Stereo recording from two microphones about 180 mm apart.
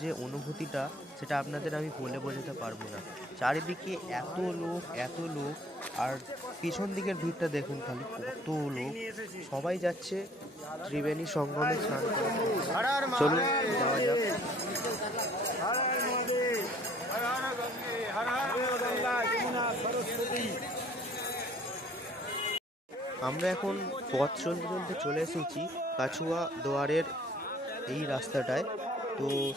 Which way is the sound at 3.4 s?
Centre (ahead or behind).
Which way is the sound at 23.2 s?
Centre (ahead or behind).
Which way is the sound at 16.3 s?
20° left (ahead or behind).